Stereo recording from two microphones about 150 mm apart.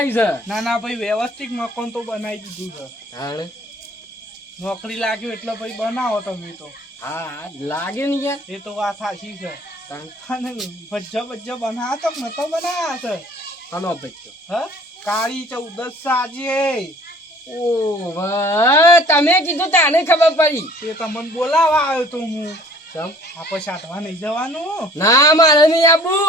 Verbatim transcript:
ના ના ભાઈ વ્યવસ્થિત મકાન તો બનાવી દીધું છે. હા નોકરી લાગ્યું એટલે ભાઈ બનાવો તમે તો. હા લાગે ને યાર એ તો વાત સાચી છે. ભજ્જો ભજ્જો બનાવો તો નતો બનાવ્યા છે. કનો ભજ્જો? હા કાળી ચૌદસ સાજે. ઓ વાહ તમે કીધું તાને ખબર પડી. એ તમને બોલાવા આવ્યો તો હું. ચમ આપણે સાટવા નહીં જવાનું? ના મારે નહીં આવું.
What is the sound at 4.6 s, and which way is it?
Speech, 5° left (ahead or behind).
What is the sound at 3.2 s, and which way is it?
Speech, 25° left (ahead or behind).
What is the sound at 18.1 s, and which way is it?
A woman's voice, 20° left (ahead or behind).